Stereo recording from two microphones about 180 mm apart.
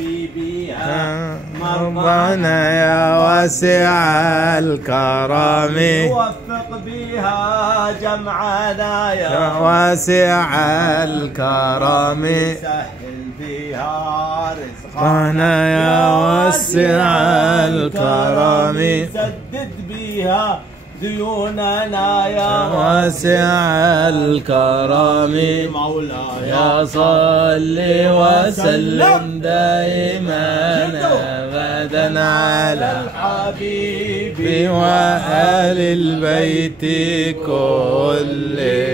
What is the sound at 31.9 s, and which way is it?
Mantra, 30° right (ahead or behind).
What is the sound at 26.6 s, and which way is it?
Mantra, 35° right (ahead or behind).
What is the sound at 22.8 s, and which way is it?
Mantra, 5° right (ahead or behind).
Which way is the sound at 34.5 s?
10° right (ahead or behind).